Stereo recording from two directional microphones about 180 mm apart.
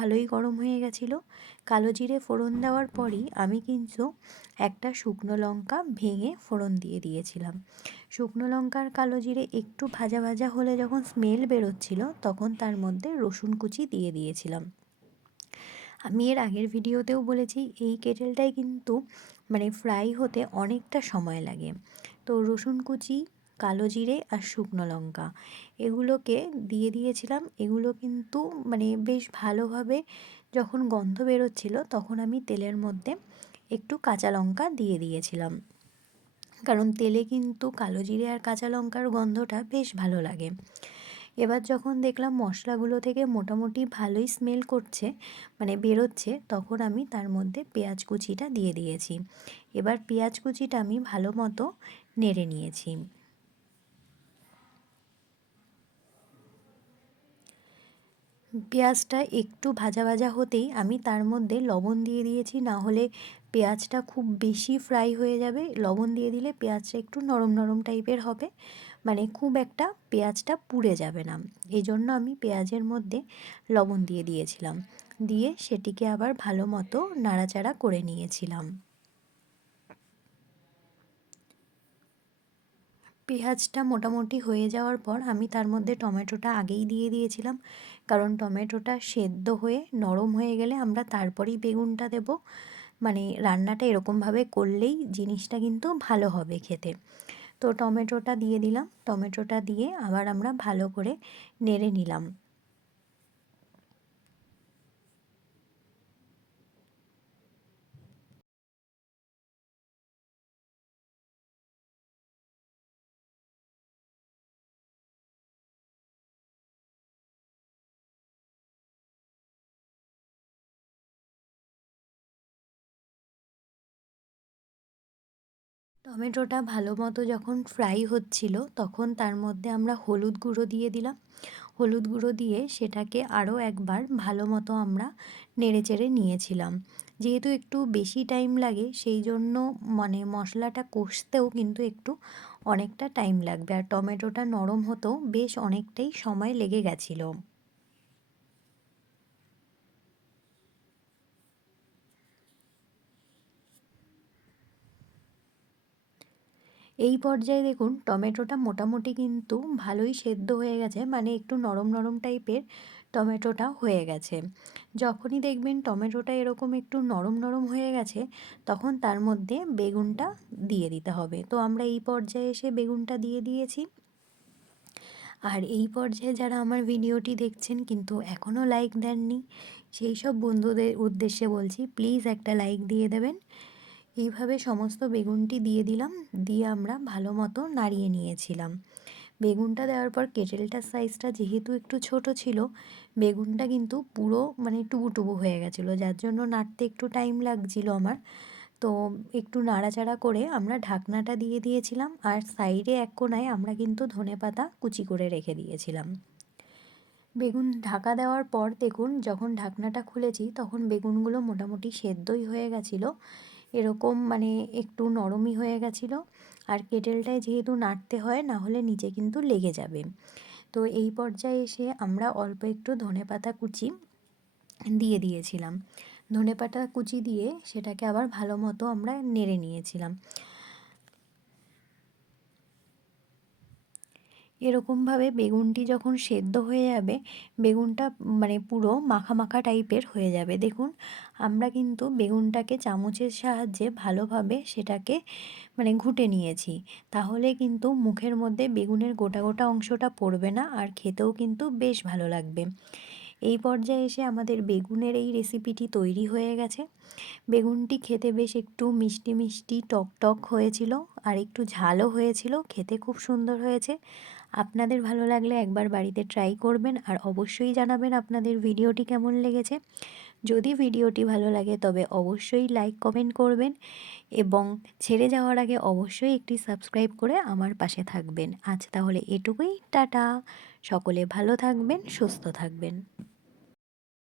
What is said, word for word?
ভালোই গরম হয়ে গেছিলো। কালো জিরে ফোড়ন দেওয়ার পরই আমি কিন্তু একটা শুকনো লঙ্কা ভেঙে ফোড়ন দিয়ে দিয়েছিলাম। শুকনো লঙ্কার কালো জিরে একটু ভাজা ভাজা হলে যখন স্মেল বেরোচ্ছিল তখন তার মধ্যে রসুন কুচি দিয়ে দিয়েছিলাম। আমি এর আগের ভিডিওতেও বলেছি এই কেটেলটাই কিন্তু মানে ফ্রাই হতে অনেকটা সময় লাগে। তো রসুন কুচি, কালো জিরে আর শুকনো লঙ্কা এগুলোকে দিয়ে দিয়েছিলাম। এগুলো কিন্তু মানে বেশ ভালোভাবে যখন গন্ধ বেরোচ্ছিল তখন আমি তেলের মধ্যে একটু কাঁচা লঙ্কা দিয়ে দিয়েছিলাম, কারণ তেলে কিন্তু কালো জিরে আর কাঁচা লঙ্কার গন্ধটা বেশ ভালো লাগে। এবার যখন দেখলাম মশলাগুলো থেকে মোটামুটি ভালোই স্মেল করছে মানে বেরোচ্ছে, তখন আমি তার মধ্যে পেঁয়াজ কুচিটা দিয়ে দিয়েছি। এবার পেঁয়াজ কুচিটা আমি ভালো মতো নেড়ে নিয়েছি। পেঁয়াজটা একটু ভাজা ভাজা হতেই আমি তার মধ্যে লবণ দিয়ে দিয়েছি, না হলে পেঁয়াজটা খুব বেশি ফ্রাই হয়ে যাবে। লবণ দিয়ে দিলে পেঁয়াজটা একটু নরম নরম টাইপের হবে, মানে খুব একটা পেঁয়াজটা পুড়ে যাবে না। এই জন্য আমি পেঁয়াজের মধ্যে লবণ দিয়ে দিয়েছিলাম, দিয়ে সেটিকে আবার ভালো মতো নাড়াচাড়া করে নিয়েছিলাম। পেঁয়াজটা মোটামুটি হয়ে যাওয়ার পর আমি তার মধ্যে টমেটোটা আগেই দিয়ে দিয়েছিলাম, কারণ টমেটোটা সেদ্ধ হয়ে নরম হয়ে গেলে আমরা তারপরেই বেগুনটা দেব। মানে রান্নাটা এরকমভাবে করলেই জিনিসটা কিন্তু ভালো হবে খেতে। তো টমেটোটা দিয়ে দিলাম, টমেটোটা দিয়ে আবার আমরা ভালো করে নেড়ে নিলাম। টমেটোটা ভালো মতো যখন ফ্রাই হচ্ছিল তখন তার মধ্যে আমরা হলুদ গুঁড়ো দিয়ে দিলাম। হলুদ গুঁড়ো দিয়ে সেটাকে আরও একবার ভালো মতো আমরা নেড়েচেড়ে নিয়েছিলাম। যেহেতু একটু বেশি টাইম লাগে সেই জন্য মানে মশলাটা কষতেও কিন্তু একটু অনেকটা টাইম লাগবে, আর টমেটোটা নরম হতেও বেশ অনেকটাই সময় লেগে গেছিলো। এই পর্যায়ে দেখুন টমেটোটা মোটামুটি কিন্তু ভালোই সেদ্ধ হয়ে গেছে, মানে একটু নরম নরম টাইপের টমেটোটা হয়ে গেছে। যখনই দেখবেন টমেটোটা এরকম একটু নরম নরম হয়ে গেছে তখন তার মধ্যে বেগুনটা দিয়ে দিতে হবে। তো আমরা এই পর্যায়ে এসে বেগুনটা দিয়ে দিয়েছি। আর এই পর্যায়ে যারা আমার ভিডিওটি দেখছেন কিন্তু এখনও লাইক দেননি, সেই সব বন্ধুদের উদ্দেশ্যে বলছি প্লিজ একটা লাইক দিয়ে দেবেন। এইভাবে সমস্ত বেগুনটি দিয়ে দিলাম, দিয়ে আমরা ভালো মতো নাড়িয়ে নিয়েছিলাম। বেগুনটা দেওয়ার পর কেটেলটার সাইজটা যেহেতু একটু ছোট ছিল, বেগুনটা কিন্তু পুরো মানে টুবু টুবু হয়ে গেছিলো, যার জন্য নাড়তে একটু টাইম লাগছিল আমার। তো একটু নাড়াচাড়া করে আমরা ঢাকনাটা দিয়ে দিয়েছিলাম, আর সাইডে এক কোণায় আমরা কিন্তু ধনেপাতা কুচি করে রেখে দিয়েছিলাম। বেগুন ঢাকা দেওয়ার পর দেখুন যখন ঢাকনাটা খুলেছি তখন বেগুনগুলো মোটামুটি সেদ্ধই হয়ে গেছিলো, এরকম মানে একটু নরমই হয়ে গেছিলো। আর কেটেলটায় যেহেতু নাড়তে হয়, না হলে নিচে কিন্তু লেগে যাবে। তো এই পর্যায়ে এসে আমরা অল্প একটু ধনেপাতা কুচি দিয়ে দিয়েছিলাম। ধনেপাতা কুচি দিয়ে সেটাকে আবার ভালো মতো আমরা নেড়ে নিয়েছিলাম। এরকমভাবে বেগুনটি যখন সেদ্ধ হয়ে যাবে, বেগুনটা মানে পুরো মাখা মাখা টাইপের হয়ে যাবে। দেখুন আমরা কিন্তু বেগুনটাকে চামচের সাহায্যে ভালোভাবে সেটাকে মানে ঘুটে নিয়েছি, তাহলে কিন্তু মুখের মধ্যে বেগুনের গোটা গোটা অংশটা পড়বে না, আর খেতেও কিন্তু বেশ ভালো লাগবে। এই পর্যায়ে এসে আমাদের বেগুনের এই রেসিপিটি তৈরি হয়ে গেছে। বেগুনটি খেতে বেশ একটু মিষ্টি মিষ্টি টক টক হয়েছিল, আর একটু ঝালও হয়েছিল, খেতে খুব সুন্দর হয়েছে। আপনাদের ভালো লাগলে একবার বাড়িতে ট্রাই করবেন, আর অবশ্যই জানাবেন আপনাদের ভিডিওটি কেমন লেগেছে। যদি ভিডিওটি ভালো লাগে তবে অবশ্যই লাইক কমেন্ট করবেন, এবং ছেড়ে যাওয়ার আগে অবশ্যই একটি সাবস্ক্রাইব করে আমার পাশে থাকবেন। আজ তাহলে এটুকুই, টাটা। সকলে ভালো থাকবেন, সুস্থ থাকবেন।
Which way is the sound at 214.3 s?
30° right (ahead or behind).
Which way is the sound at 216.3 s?
15° right (ahead or behind).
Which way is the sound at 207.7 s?
20° right (ahead or behind).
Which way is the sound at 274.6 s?
25° right (ahead or behind).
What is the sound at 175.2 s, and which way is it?
Speech, 30° right (ahead or behind).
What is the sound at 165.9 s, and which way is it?
A woman's voice, 35° right (ahead or behind).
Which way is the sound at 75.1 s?
35° right (ahead or behind).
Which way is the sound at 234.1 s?
35° right (ahead or behind).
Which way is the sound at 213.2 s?
25° right (ahead or behind).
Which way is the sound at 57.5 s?
25° right (ahead or behind).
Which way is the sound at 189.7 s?
30° right (ahead or behind).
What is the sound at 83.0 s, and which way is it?
A woman's voice, 35° right (ahead or behind).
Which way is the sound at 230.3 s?
30° right (ahead or behind).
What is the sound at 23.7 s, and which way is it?
Speech, 35° right (ahead or behind).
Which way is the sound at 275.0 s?
40° right (ahead or behind).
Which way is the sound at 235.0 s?
40° right (ahead or behind).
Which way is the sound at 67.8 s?
35° right (ahead or behind).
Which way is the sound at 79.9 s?
55° right (ahead or behind).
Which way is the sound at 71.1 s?
40° right (ahead or behind).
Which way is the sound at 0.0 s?
35° right (ahead or behind).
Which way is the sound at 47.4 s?
35° right (ahead or behind).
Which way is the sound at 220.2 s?
20° right (ahead or behind).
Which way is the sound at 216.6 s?
30° right (ahead or behind).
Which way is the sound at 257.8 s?
35° right (ahead or behind).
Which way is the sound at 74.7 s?
20° right (ahead or behind).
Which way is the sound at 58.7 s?
35° right (ahead or behind).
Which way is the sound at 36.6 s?
35° right (ahead or behind).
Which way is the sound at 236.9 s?
35° right (ahead or behind).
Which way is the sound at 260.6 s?
40° right (ahead or behind).